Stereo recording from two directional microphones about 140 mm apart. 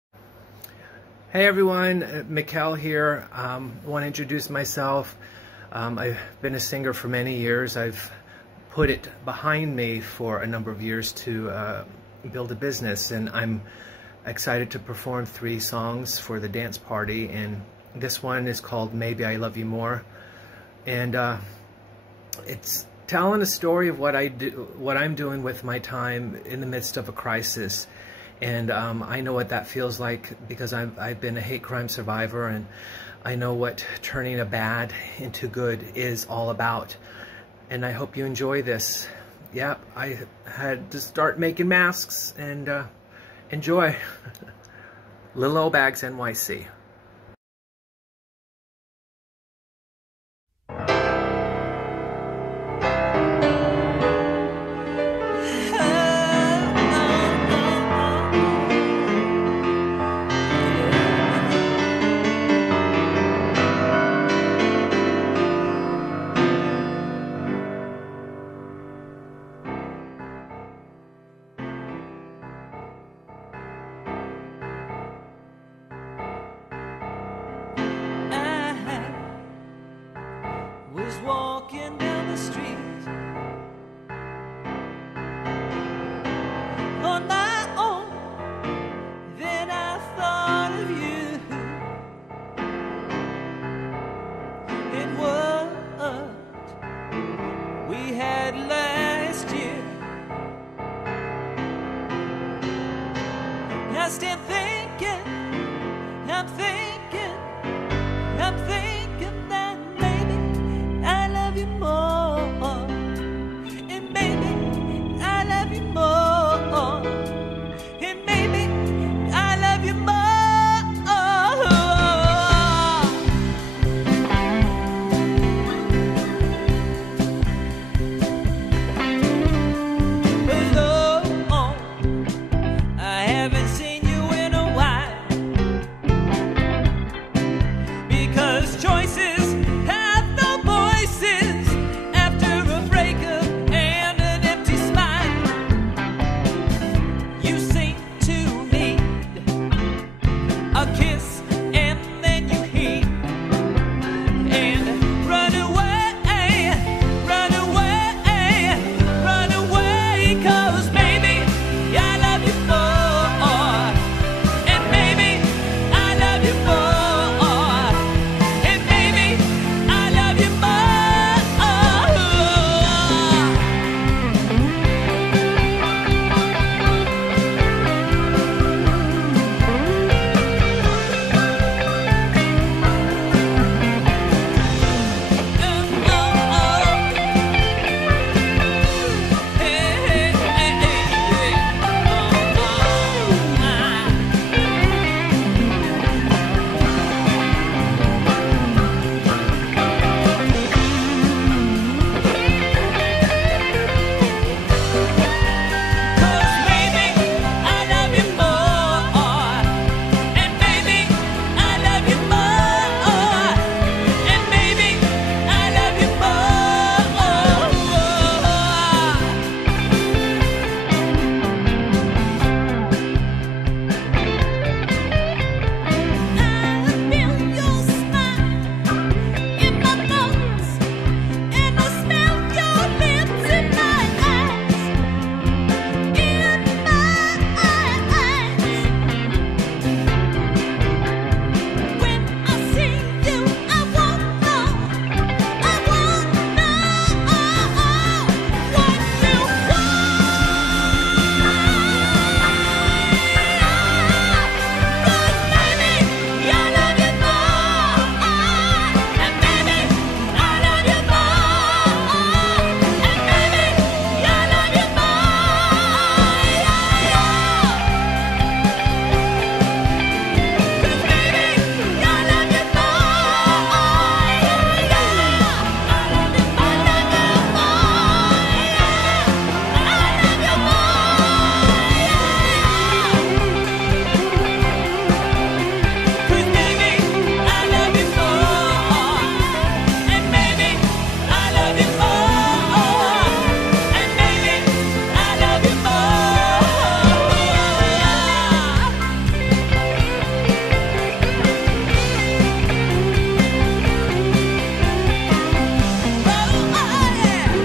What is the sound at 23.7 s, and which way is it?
Speech, 20° right (ahead or behind).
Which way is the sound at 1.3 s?
15° right (ahead or behind).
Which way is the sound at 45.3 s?
15° right (ahead or behind).